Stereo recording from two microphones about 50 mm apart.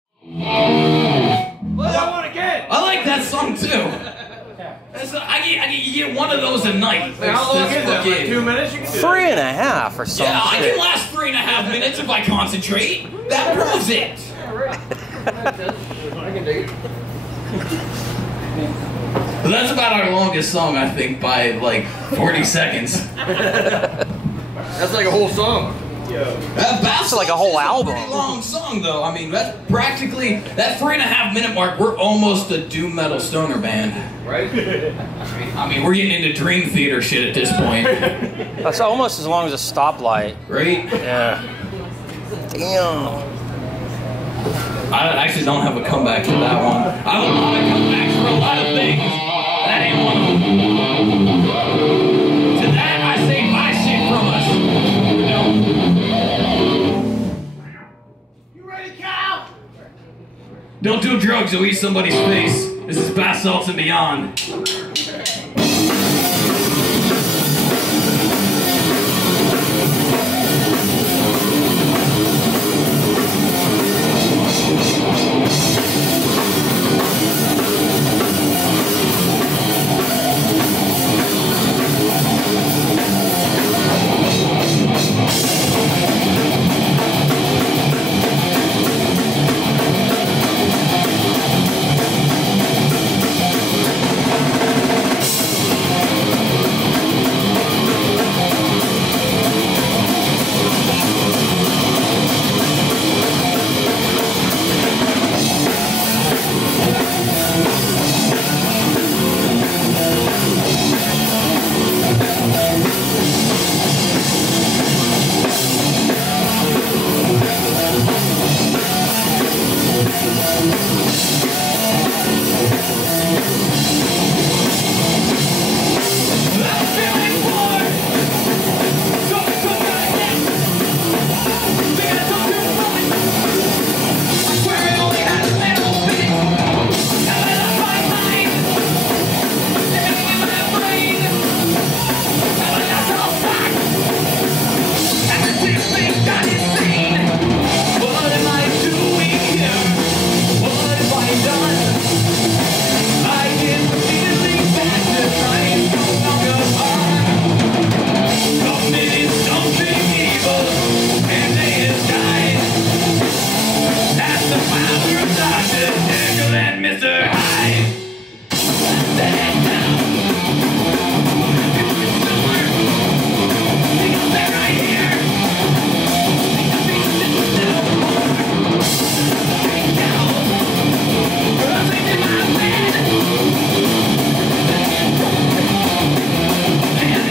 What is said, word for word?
Well, that one again. I like that song too. That's a, I get, I get, you get one of those a night. How long is that? Like two minutes? You can do three and a half or something. Yeah, I can last three and a half minutes if I concentrate. That proves it. Yeah, right. I can dig it. But that's about our longest song, I think, by like forty seconds. That's like a whole song. Yeah. That That's like a whole album. A pretty long song, though. I mean, that's practically that three and a half minute mark. We're almost a doom metal stoner band, right? I mean, we're getting into Dream Theater shit at this point. That's almost as long as a stoplight, right? Yeah. Damn. I actually don't have a comeback to that one. I have a lot of comebacks for a lot of things. That ain't one of them. To that, I say buy shit from us. You know? You ready, Kyle? Don't do drugs, you'll eat somebody's face. This is Bath Salts and Beyond.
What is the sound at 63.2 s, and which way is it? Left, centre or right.
Speech, centre.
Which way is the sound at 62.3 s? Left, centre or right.
Left.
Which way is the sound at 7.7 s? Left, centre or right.
Centre.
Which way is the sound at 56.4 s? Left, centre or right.
Centre.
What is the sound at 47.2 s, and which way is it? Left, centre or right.
Music, centre.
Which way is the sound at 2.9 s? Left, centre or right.
Centre.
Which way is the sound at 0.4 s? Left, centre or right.
Centre.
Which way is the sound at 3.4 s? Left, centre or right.
Centre.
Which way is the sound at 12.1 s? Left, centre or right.
Centre.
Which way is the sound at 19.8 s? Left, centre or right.
Centre.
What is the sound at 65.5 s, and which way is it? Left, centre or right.
Music, centre.